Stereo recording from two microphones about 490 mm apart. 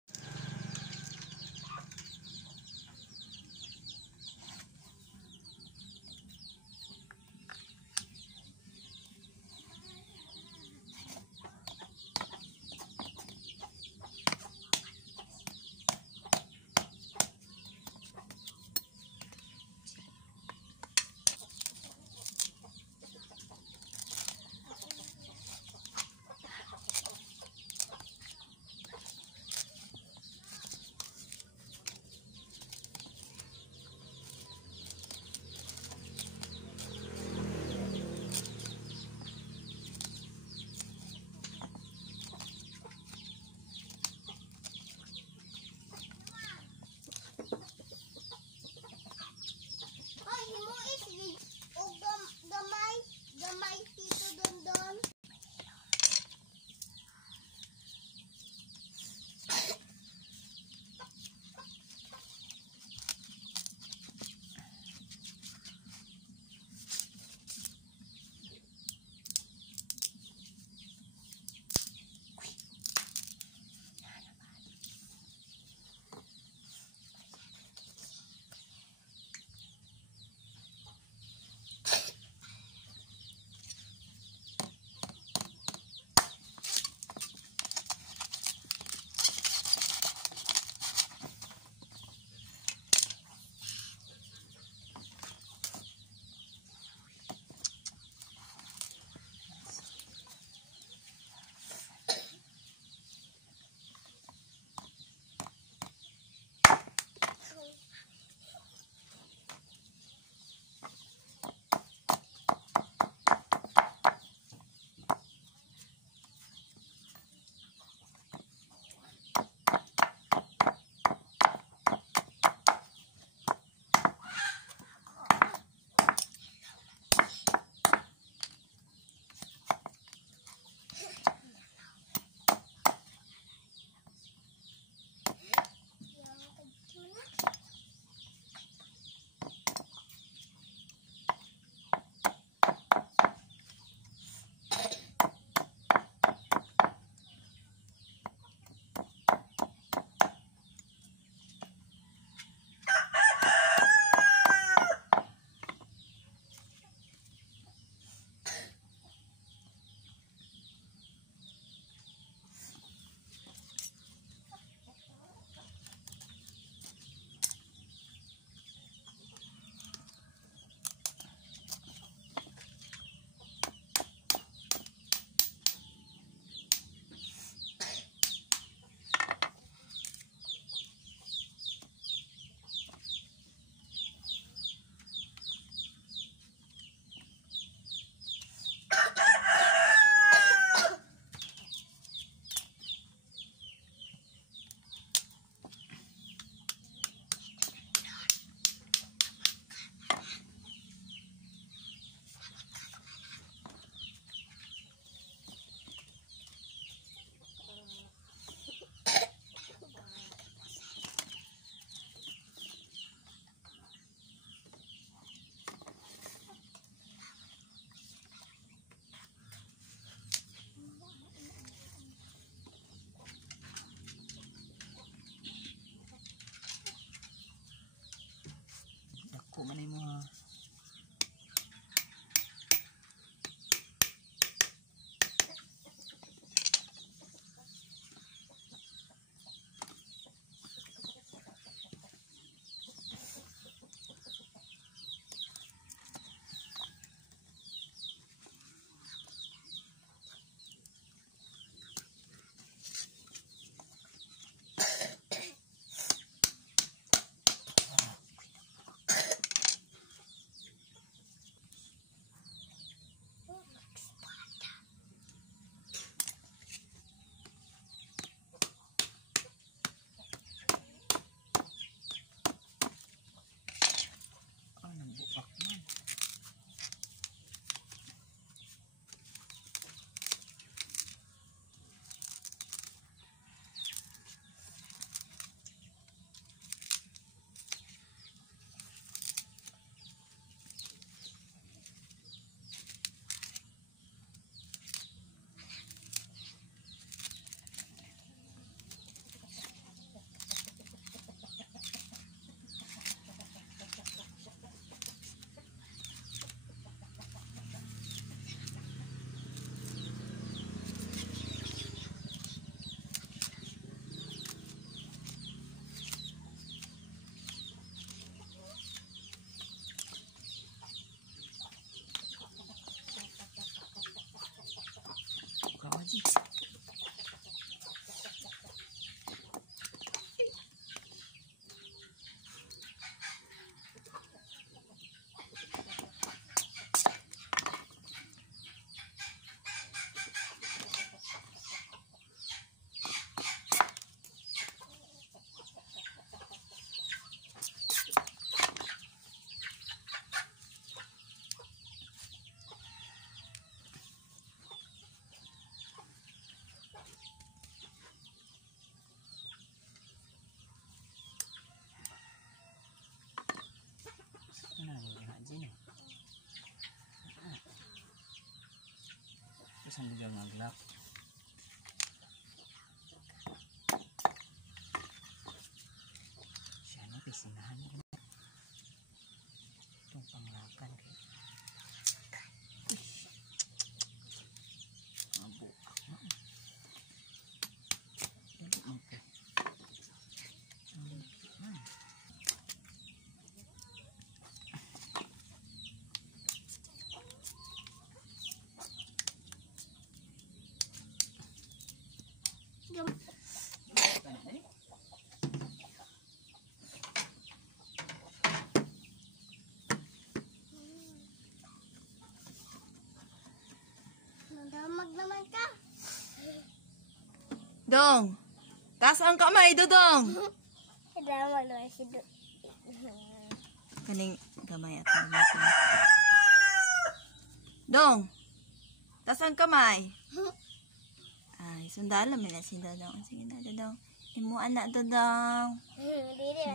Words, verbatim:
Manay mo Sambil maglak. Siya na pisinahan mo. Itong panglakan. Mabukak na. Dali mo po. Damag naman ka. Dong, taas ang kamay, Dodong. Damag naman si Dodong. Kaning kamay at kamay. Dong, taas ang kamay. Ay, sundalo, may nasin Dodong. Sige na, Dodong. Imuan na, Dodong.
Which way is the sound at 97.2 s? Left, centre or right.
Left.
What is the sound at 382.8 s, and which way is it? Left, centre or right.
Bird, left.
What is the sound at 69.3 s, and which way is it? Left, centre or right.
Bird, left.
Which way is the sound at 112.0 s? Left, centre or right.
Left.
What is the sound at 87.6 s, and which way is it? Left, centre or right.
Horse, left.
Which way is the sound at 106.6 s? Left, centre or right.
Left.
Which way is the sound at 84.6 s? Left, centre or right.
Left.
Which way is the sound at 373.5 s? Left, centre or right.
Left.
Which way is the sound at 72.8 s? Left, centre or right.
Left.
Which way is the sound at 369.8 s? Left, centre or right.
Left.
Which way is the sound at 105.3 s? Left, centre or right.
Left.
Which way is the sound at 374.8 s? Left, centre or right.
Left.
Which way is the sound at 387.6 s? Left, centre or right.
Left.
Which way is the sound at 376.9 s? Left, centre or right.
Left.